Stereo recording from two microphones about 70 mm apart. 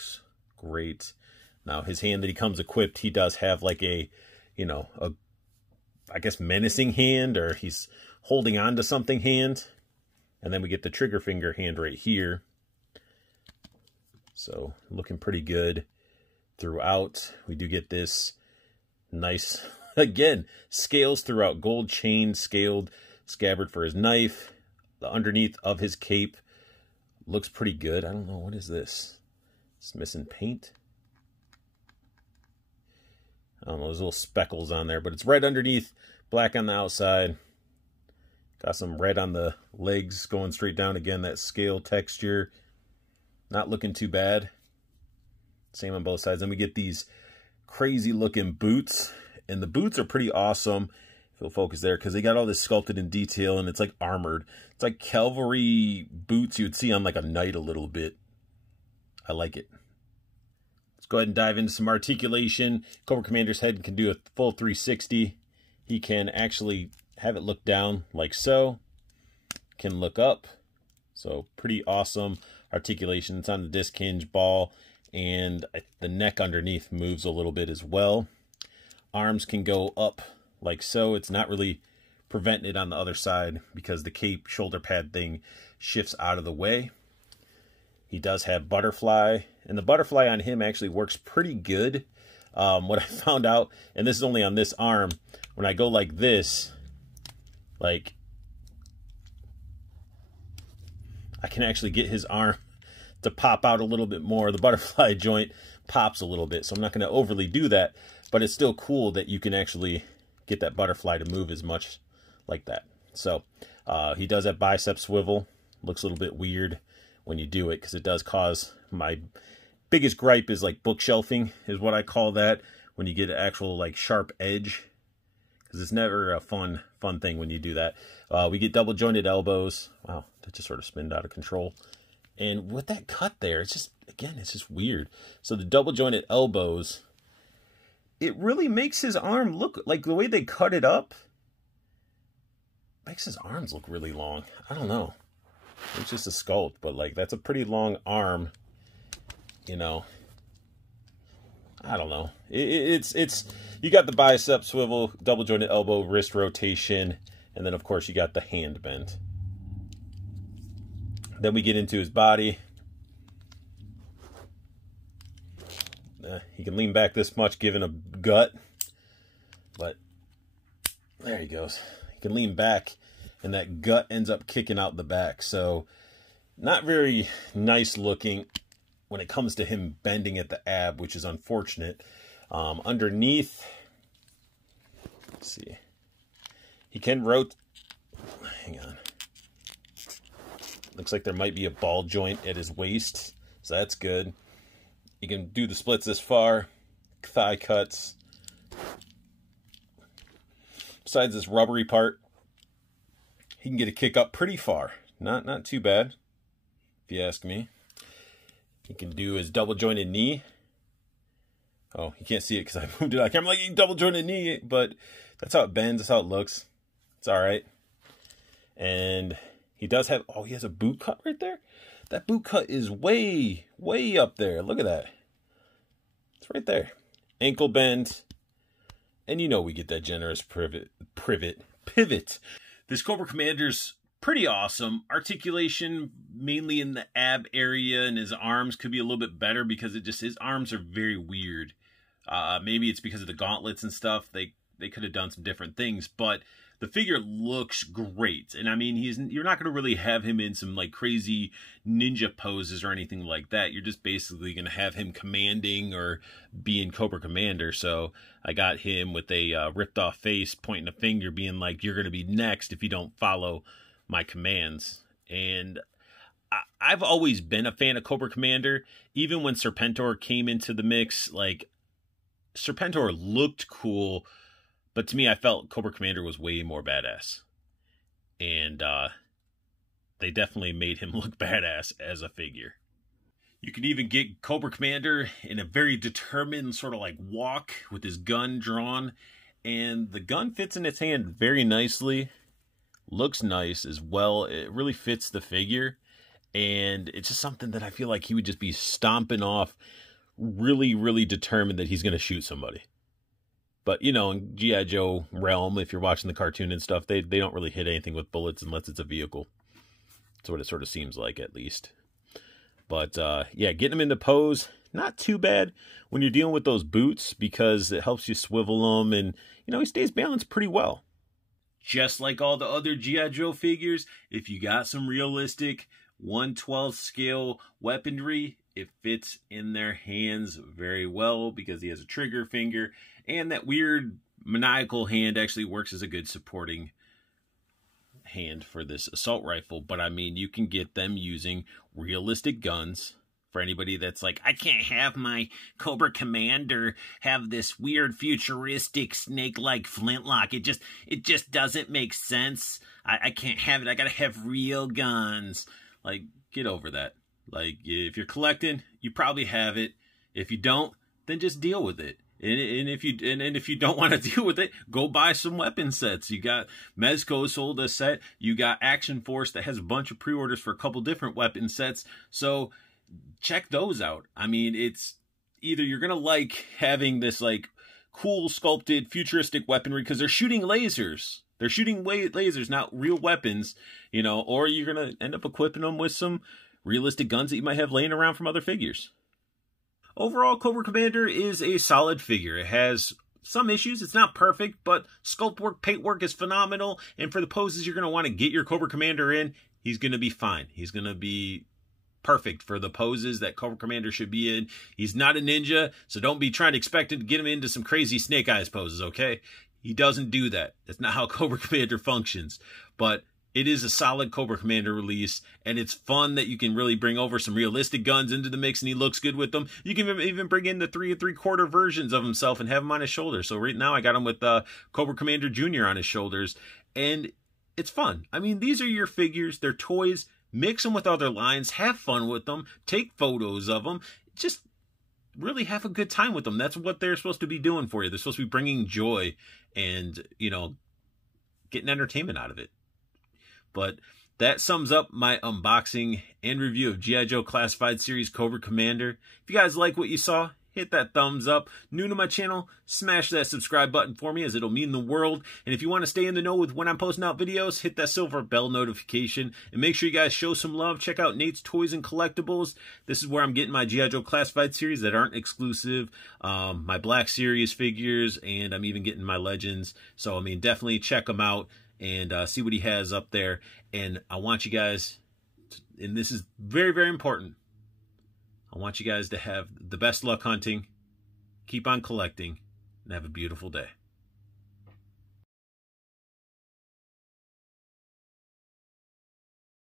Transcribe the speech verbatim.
looks great. Now, his hand that he comes equipped, he does have like a, you know, a, I guess, menacing hand, or he's holding on to something hand. And then we get the trigger finger hand right here. So, looking pretty good throughout. We do get this nice, again, scales throughout. Gold chain, scaled scabbard for his knife. The underneath of his cape looks pretty good. I don't know, what is this? It's missing paint. I don't know, there's little speckles on there, but it's red underneath, black on the outside. Got some red on the legs going straight down. Again, that scale texture. Not looking too bad. Same on both sides. Then we get these crazy looking boots. And the boots are pretty awesome. If you'll focus there, because they got all this sculpted in detail, and it's like armored. It's like cavalry boots you would see on like a knight a little bit. I like it. Let's go ahead and dive into some articulation. Cobra Commander's head can do a full three sixty. He can actually have it look down like so. Can look up. So pretty awesome articulation. It's on the disc hinge ball, and the neck underneath moves a little bit as well. Arms can go up like so. It's not really preventing it on the other side because the cape shoulder pad thing shifts out of the way. He does have butterfly, and the butterfly on him actually works pretty good. Um, what I found out, and this is only on this arm, when I go like this, like, I can actually get his arm to pop out a little bit more. The butterfly joint pops a little bit, so I'm not going to overly do that, but it's still cool that you can actually get that butterfly to move as much like that. So uh, he does have bicep swivel. Looks a little bit weird when you do it, because it does cause, my biggest gripe is like bookshelving is what I call that, when you get an actual like sharp edge, because it's never a fun fun thing when you do that. Uh, we get double jointed elbows. Wow, that just sort of spinned out of control. And with that cut there, it's just, again, it's just weird. So the double jointed elbows, it really makes his arm look, like the way they cut it up, makes his arms look really long. I don't know. It's just a sculpt, but like that's a pretty long arm, you know. I don't know. It, it's, it's, you got the bicep swivel, double jointed elbow, wrist rotation, and then of course you got the hand bend. Then we get into his body. Uh, he can lean back this much given a gut, but there he goes. He can lean back, and that gut ends up kicking out the back. So not very nice looking when it comes to him bending at the ab, which is unfortunate. Um, underneath, let's see, he can rotate. Hang on. Looks like there might be a ball joint at his waist, so that's good. You can do the splits this far, thigh cuts. Besides this rubbery part, he can get a kick up pretty far. Not not too bad, if you ask me. He can do his double jointed knee. Oh, you can't see it because I moved it. I'm like, double jointed knee, but that's how it bends. That's how it looks. It's all right. And he does have, oh, he has a boot cut right there. That boot cut is way, way up there. Look at that. It's right there. Ankle bend. And you know we get that generous pivot. Pivot. Pivot. This Cobra Commander's pretty awesome. Articulation mainly in the ab area, and his arms could be a little bit better because it just, his arms are very weird. Uh, maybe it's because of the gauntlets and stuff. They, they could have done some different things, but The figure looks great. And I mean, he's you're not going to really have him in some like crazy ninja poses or anything like that. You're just basically going to have him commanding or being Cobra Commander. So I got him with a uh, ripped off face, pointing a finger, being like, you're going to be next if you don't follow my commands. And I, I've always been a fan of Cobra Commander. Even when Serpentor came into the mix, like Serpentor looked cool, but to me, I felt Cobra Commander was way more badass. And uh, they definitely made him look badass as a figure. You can even get Cobra Commander in a very determined sort of like walk with his gun drawn. And the gun fits in its hand very nicely. Looks nice as well. It really fits the figure. And it's just something that I feel like he would just be stomping off, really, really determined that he's going to shoot somebody. But, you know, in G I Joe realm, if you're watching the cartoon and stuff, they, they don't really hit anything with bullets unless it's a vehicle. That's what it sort of seems like, at least. But, uh, yeah, getting them into pose, not too bad when you're dealing with those boots because it helps you swivel them. And, you know, he stays balanced pretty well. Just like all the other G I Joe figures, if you got some realistic one twelfth scale weaponry, it fits in their hands very well because he has a trigger finger. And that weird maniacal hand actually works as a good supporting hand for this assault rifle. But I mean, you can get them using realistic guns. For anybody that's like, I can't have my Cobra Commander have this weird futuristic snake-like flintlock. It just, it just doesn't make sense. I, I can't have it. I gotta have real guns. Like, get over that. Like, if you're collecting, you probably have it. If you don't, then just deal with it. And, and if you and, and if you don't want to deal with it, go buy some weapon sets. You got Mezco sold a set. You got Action Force that has a bunch of pre-orders for a couple different weapon sets. So check those out. I mean, it's either you're gonna like having this like cool sculpted futuristic weaponry because they're shooting lasers. They're shooting lasers, not real weapons, you know, or you're gonna end up equipping them with some realistic guns that you might have laying around from other figures. Overall, Cobra Commander is a solid figure. It has some issues. It's not perfect, but sculpt work, paint work is phenomenal. And for the poses you're going to want to get your Cobra Commander in, he's going to be fine. He's going to be perfect for the poses that Cobra Commander should be in. He's not a ninja, so don't be trying to expect to get him into some crazy Snake Eyes poses, okay? He doesn't do that. That's not how Cobra Commander functions. But it is a solid Cobra Commander release, and it's fun that you can really bring over some realistic guns into the mix, and he looks good with them. You can even bring in the three and three quarter versions of himself and have him on his shoulders. So right now I got him with uh, Cobra Commander Junior on his shoulders, and it's fun. I mean, these are your figures. They're toys. Mix them with other lines. Have fun with them. Take photos of them. Just really have a good time with them. That's what they're supposed to be doing for you. They're supposed to be bringing joy and, you know, getting entertainment out of it. But that sums up my unboxing and review of G I Joe Classified Series Cobra Commander. If you guys like what you saw, hit that thumbs up. New to my channel, smash that subscribe button for me as it'll mean the world. And if you want to stay in the know with when I'm posting out videos, hit that silver bell notification. And make sure you guys show some love. Check out Nate's Toys and Collectibles. This is where I'm getting my G I Joe Classified Series that aren't exclusive. Um, my Black Series figures, and I'm even getting my Legends. So, I mean, definitely check them out and uh, see what he has up there. And I want you guys, to, and this is very, very important, I want you guys to have the best luck hunting, keep on collecting, and have a beautiful day.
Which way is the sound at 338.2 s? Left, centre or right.
Centre.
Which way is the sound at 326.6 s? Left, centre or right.
Left.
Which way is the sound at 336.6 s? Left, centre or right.
Left.